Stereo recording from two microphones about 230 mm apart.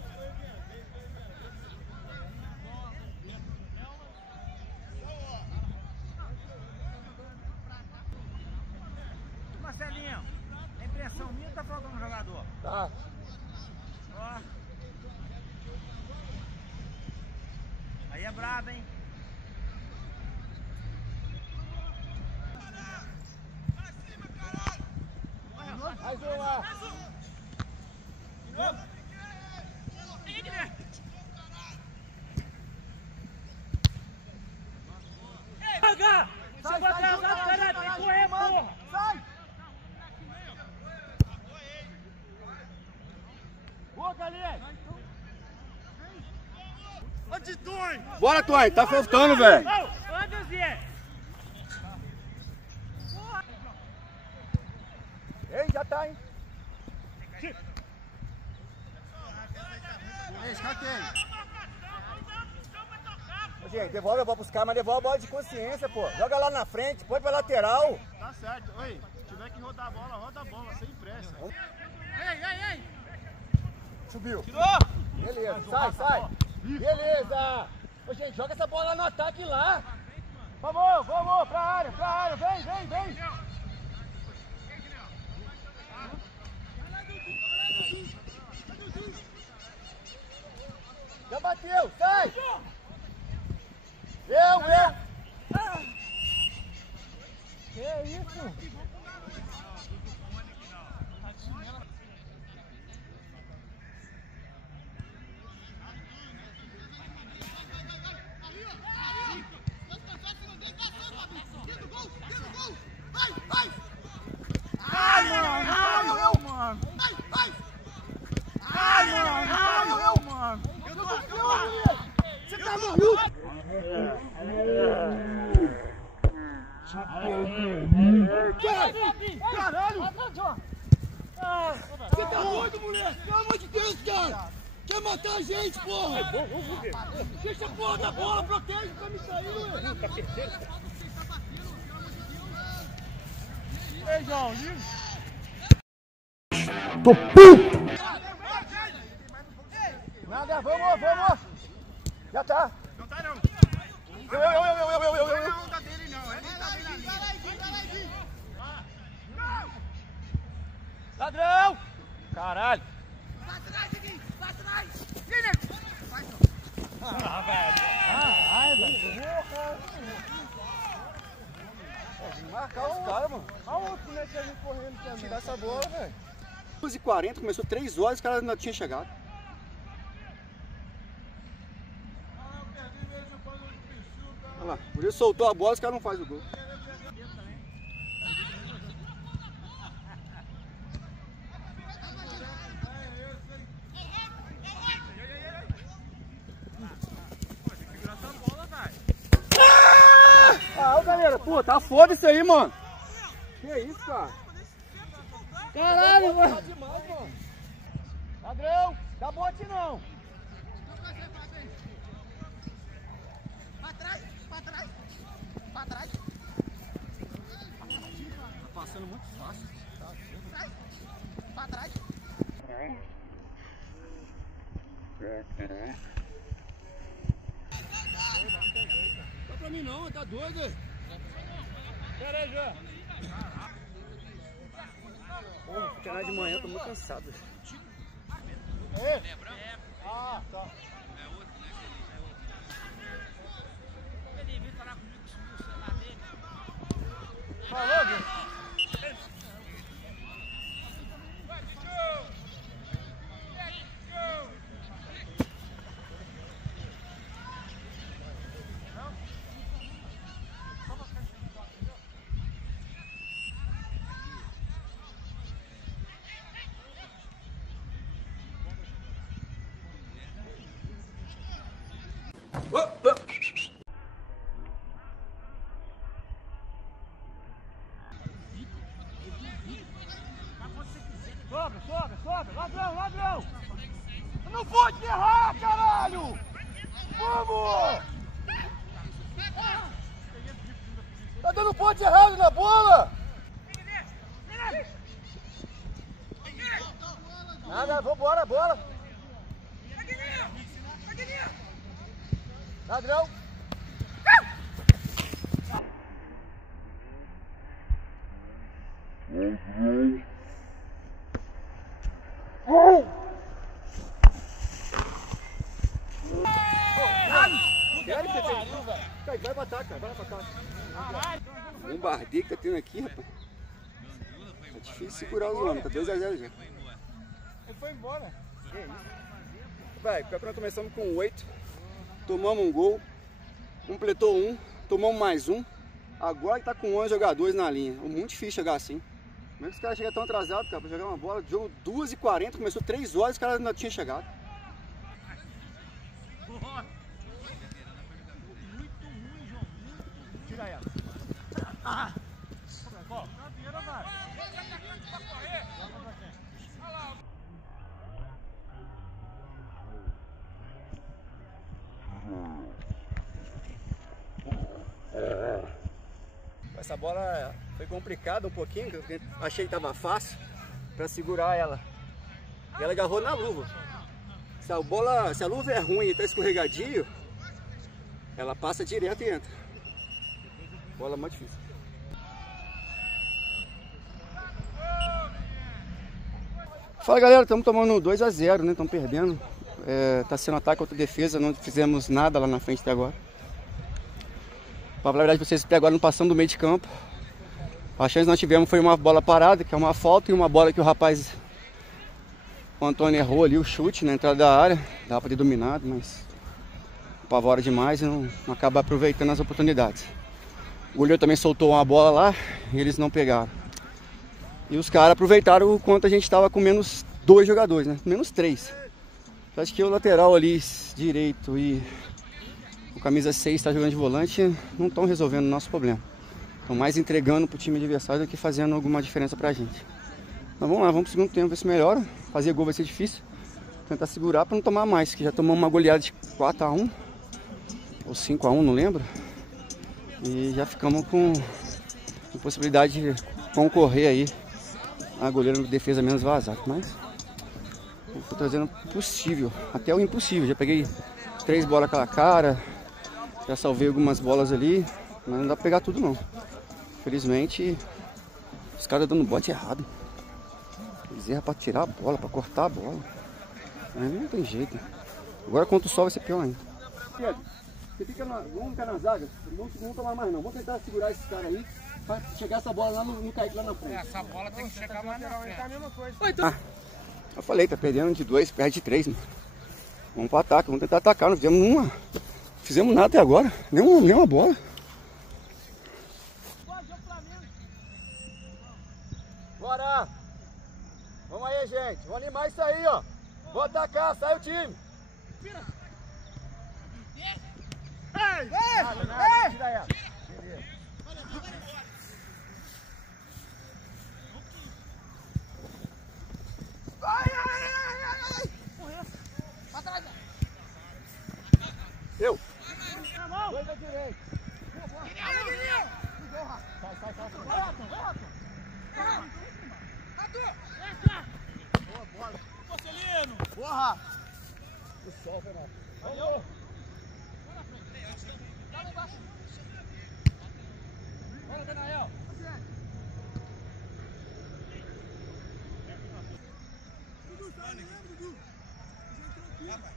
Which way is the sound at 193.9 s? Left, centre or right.
Left.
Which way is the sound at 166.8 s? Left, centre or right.
Centre.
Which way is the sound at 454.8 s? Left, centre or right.
Centre.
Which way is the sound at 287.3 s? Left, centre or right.
Centre.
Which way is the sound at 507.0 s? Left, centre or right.
Centre.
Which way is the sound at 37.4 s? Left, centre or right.
Left.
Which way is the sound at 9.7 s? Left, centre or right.
Centre.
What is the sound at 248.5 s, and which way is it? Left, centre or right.
Basketball bounce, centre.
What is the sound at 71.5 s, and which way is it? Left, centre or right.
Vehicle, left.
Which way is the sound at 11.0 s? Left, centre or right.
Centre.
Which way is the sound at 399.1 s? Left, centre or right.
Centre.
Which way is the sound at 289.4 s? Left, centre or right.
Left.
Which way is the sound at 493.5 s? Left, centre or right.
Centre.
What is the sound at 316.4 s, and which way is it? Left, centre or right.
Vehicle, left.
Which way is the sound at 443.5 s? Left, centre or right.
Centre.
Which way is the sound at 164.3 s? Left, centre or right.
Centre.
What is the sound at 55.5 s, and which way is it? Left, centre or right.
Speech, centre.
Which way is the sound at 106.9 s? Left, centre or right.
Left.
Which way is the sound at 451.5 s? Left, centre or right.
Centre.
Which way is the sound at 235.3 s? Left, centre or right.
Centre.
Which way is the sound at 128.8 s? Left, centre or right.
Left.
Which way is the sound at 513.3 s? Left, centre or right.
Centre.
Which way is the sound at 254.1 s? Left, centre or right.
Centre.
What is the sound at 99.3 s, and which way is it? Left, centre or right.
Goose, left.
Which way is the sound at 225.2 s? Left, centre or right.
Left.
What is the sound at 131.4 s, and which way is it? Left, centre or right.
Speech, centre.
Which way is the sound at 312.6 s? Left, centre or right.
Centre.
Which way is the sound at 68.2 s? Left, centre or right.
Centre.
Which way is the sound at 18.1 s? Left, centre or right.
Centre.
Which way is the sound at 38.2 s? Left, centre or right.
Centre.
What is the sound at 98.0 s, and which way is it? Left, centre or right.
Speech, left.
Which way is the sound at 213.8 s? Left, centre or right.
Centre.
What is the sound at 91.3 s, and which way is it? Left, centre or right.
Speech, centre.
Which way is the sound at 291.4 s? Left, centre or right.
Right.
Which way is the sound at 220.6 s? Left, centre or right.
Centre.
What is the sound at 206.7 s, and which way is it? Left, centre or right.
Speech, right.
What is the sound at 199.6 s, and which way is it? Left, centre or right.
Chicken, left.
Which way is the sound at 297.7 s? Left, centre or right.
Centre.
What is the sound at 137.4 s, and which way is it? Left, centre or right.
Speech, right.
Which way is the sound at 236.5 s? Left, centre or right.
Left.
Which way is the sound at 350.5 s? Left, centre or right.
Centre.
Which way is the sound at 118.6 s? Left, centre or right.
Centre.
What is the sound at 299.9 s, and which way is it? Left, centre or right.
Vehicle, left.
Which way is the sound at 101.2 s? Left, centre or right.
Left.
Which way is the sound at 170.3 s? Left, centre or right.
Left.